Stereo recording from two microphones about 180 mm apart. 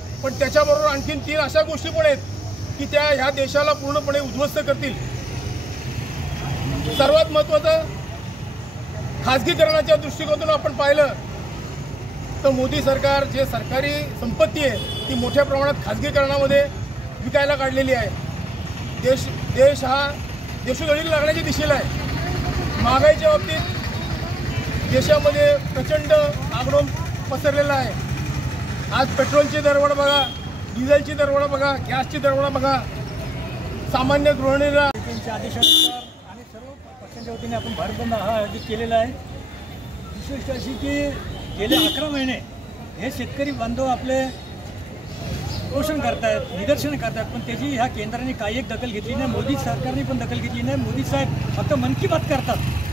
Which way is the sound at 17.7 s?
Centre (ahead or behind).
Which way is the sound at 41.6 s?
Centre (ahead or behind).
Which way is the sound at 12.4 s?
Centre (ahead or behind).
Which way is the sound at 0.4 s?
Centre (ahead or behind).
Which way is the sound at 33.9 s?
Centre (ahead or behind).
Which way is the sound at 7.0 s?
Centre (ahead or behind).